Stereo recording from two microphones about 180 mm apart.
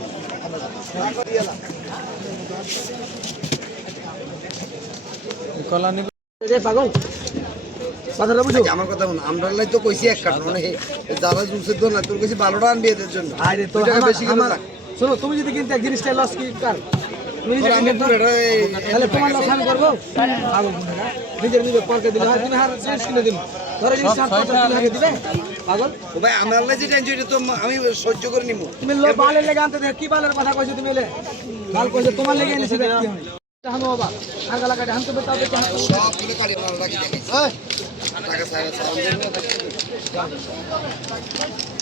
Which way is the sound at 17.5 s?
55° right (ahead or behind).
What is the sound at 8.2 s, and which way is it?
A man's voice, 15° right (ahead or behind).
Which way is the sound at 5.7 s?
50° right (ahead or behind).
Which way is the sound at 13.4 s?
15° right (ahead or behind).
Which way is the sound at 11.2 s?
25° right (ahead or behind).